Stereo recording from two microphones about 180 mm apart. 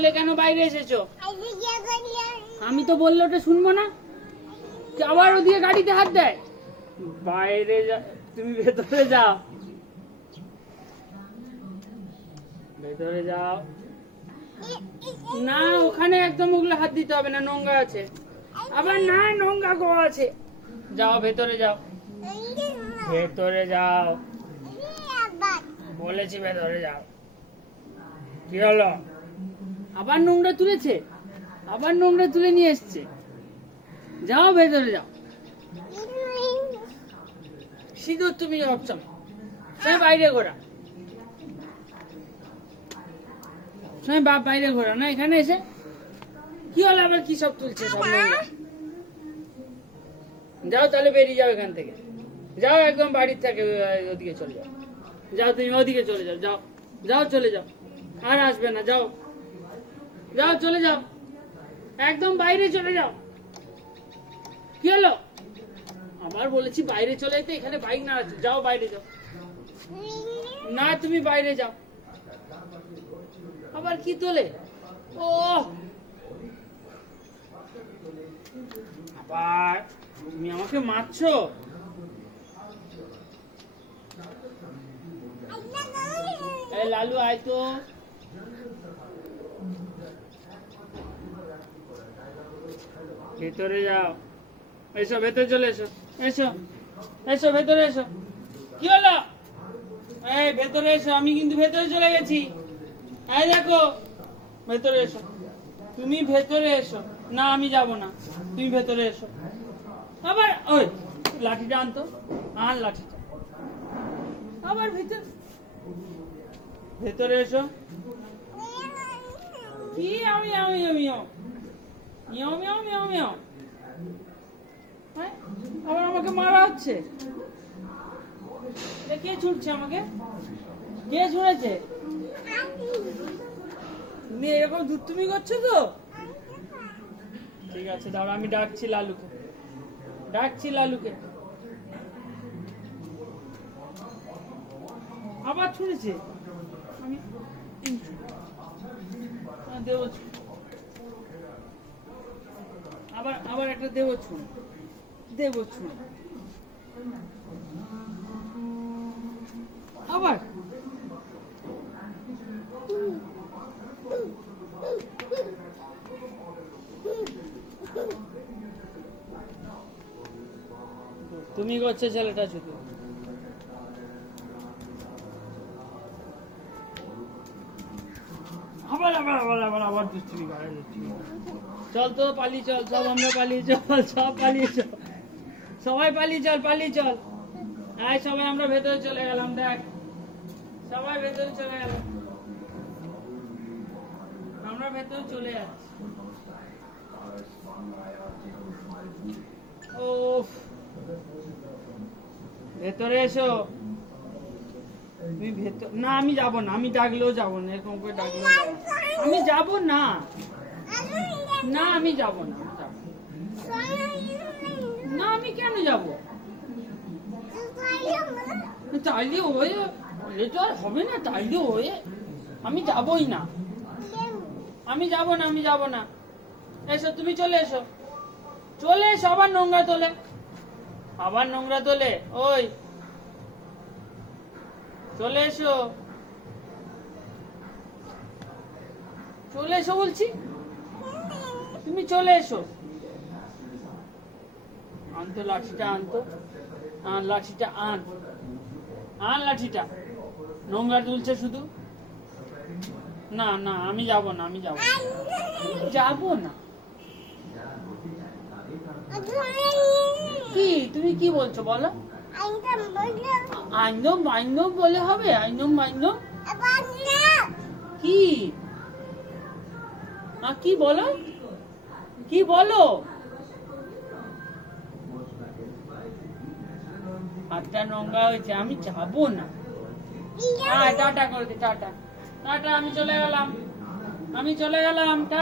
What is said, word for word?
কেন বাইরে এসেছো? আমি তো বললে ওটা শুনবো না, আবার ওদিকে গাড়িতে হাত দেয়। বাইরে যা, তুমি ভেতরে যাও, ভেতরে যাও। না ওখানে একদম ওগুলো হাত দিতে হবে না, নোংরা আছে। আবার না নোংরা গো আছে, যাও ভেতরে যাও, ভেতরে যাও বলেছি, ভেতরে যাও। কি হলো? আবার নোংরা তুলেছে, আবার নোংরা তুলে নিয়ে এসছে। যাও ভেতরে যাও। সিঁদুর তুমি ভাবছো বাইরে ঘোরা, বাপ বাইরে ঘোরা না, এখানে এসে কি হলো? আবার কি সব তুলছে সব নোংরা। যাও তাহলে বেরিয়ে যাও এখান থেকে, যাও একদম বাড়ির থেকে ওদিকে চলে যাও, যাও তুমি ওদিকে চলে যাও, যাও যাও চলে যাও, আর আসবে না, যাও যাও চলে যাও, একদম বাইরে চলে যাও। কি হলো? আবার বলেছি বাইরে চলে যেতে, এখানে বাইক না আছে, যাও বাইরে যাও। না তুমি বাইরে যাও। আবার কি তোলে? ও আবার তুমি আমাকে মারছো? এই লালু আয় তো, ভেতরে যাও। এসো ভেতরে চলে এসো, এসো এসো ভেতরে এসো। কি হলো? এই ভেতরে এসো, আমি কিন্তু ভেতরে চলে গেছি। এই দেখো ভেতরে এসো, তুমি ভেতরে এসো। না আমি যাব না, তুমি ভেতরে এসো। আবার ওই লাঠিটা আনতো, আন লাঠিটা। আবার ভিতরে, ভেতরে এসো। কি আমি আমি আমি মিয়াও মিয়াও মিয়াও মিয়াও। আবার আমাকে মারা হচ্ছে। কে ছুটছে আমাকে? কে ছুঁড়েছে? তুমি এরকম দুষ্টুমি করছো তো? ঠিক আছে দাঁড়া, আমি ডাকছি লালুকে, ডাকছি লালুকে। আবার ছুঁড়েছে, আমি দেবো, আবার আবার একটা দেবো ছুঁড়, দেবো ছুঁড়। আবার তুমি করছে ছেলেটা শুধু। আবার আবার আবার আবার আবার দুষ্টুমি করে, দুষ্টুমি। চল তো পালিয়ে চল, সব আমরা পালিয়ে চল, সব পালিয়ে চল, সবাই পালিয়ে চল, পালিয়ে চল। আয় সবাই আমরা ভেতরে চলে গেলাম, দেখ সবাই ভেতরে চলে গেল, আমরা ভেতরে চলে যাচ্ছি। ও ভেতরে এসো, তুমি ভেতর। না আমি যাব না, আমি ডাকলেও যাব না, এরকম করে ডাকলেও আমি যাব না, না আমি যাব না, না আমি কেন যাব? তাইলে হয়ে তো আর হবে না, তাইলে হয়ে আমি যাবই না, আমি যাব না, আমি যাব না। এসো তুমি চলে এসো, চলে এসো। আবার নোংরা তোলে, আবার নোংরা তোলে। ওই চলে এসো, চলে এসো বলছি, তুমি চলে এসো। আনতো লাঠিটা, আনতো, আন লাঠিটা, আন আন লাঠিটা। নোংরা তুলছে শুধু। না না আমি যাব না, আমি যাব যাব না। কি তুমি কি বলছো বলো? আইনম আইনম বলে হবে? আইনম আইনম কি? কি বলো, কি বলো? হাতটা নোংরা হয়েছে, আমি যাব না। টাটা করে দে, টাটা টাটা, আমি চলে গেলাম, আমি চলে গেলাম।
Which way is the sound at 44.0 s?
55° right (ahead or behind).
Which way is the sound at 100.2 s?
40° right (ahead or behind).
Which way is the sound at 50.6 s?
55° right (ahead or behind).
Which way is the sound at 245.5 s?
20° right (ahead or behind).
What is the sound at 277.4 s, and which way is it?
A man's voice, 35° right (ahead or behind).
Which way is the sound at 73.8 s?
40° right (ahead or behind).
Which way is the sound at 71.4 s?
45° right (ahead or behind).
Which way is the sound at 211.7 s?
50° right (ahead or behind).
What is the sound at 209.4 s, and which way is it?
Speech, 50° right (ahead or behind).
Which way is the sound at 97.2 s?
25° right (ahead or behind).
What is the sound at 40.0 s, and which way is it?
A woman's voice, 55° right (ahead or behind).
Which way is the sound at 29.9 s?
60° right (ahead or behind).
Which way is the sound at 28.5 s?
55° right (ahead or behind).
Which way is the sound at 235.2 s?
20° right (ahead or behind).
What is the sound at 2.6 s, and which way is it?
Speech, 65° right (ahead or behind).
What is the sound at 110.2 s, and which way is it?
Speech, 40° right (ahead or behind).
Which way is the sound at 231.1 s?
25° right (ahead or behind).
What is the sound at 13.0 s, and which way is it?
Speech, 55° right (ahead or behind).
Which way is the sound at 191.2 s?
55° right (ahead or behind).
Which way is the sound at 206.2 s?
50° right (ahead or behind).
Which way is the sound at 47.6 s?
55° right (ahead or behind).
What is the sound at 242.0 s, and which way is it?
Speech, 15° right (ahead or behind).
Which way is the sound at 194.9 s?
55° right (ahead or behind).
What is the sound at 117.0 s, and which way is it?
Speech, 50° right (ahead or behind).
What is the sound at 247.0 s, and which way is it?
Speech, 25° right (ahead or behind).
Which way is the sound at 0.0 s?
50° right (ahead or behind).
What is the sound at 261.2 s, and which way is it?
Speech, 15° right (ahead or behind).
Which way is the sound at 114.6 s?
50° right (ahead or behind).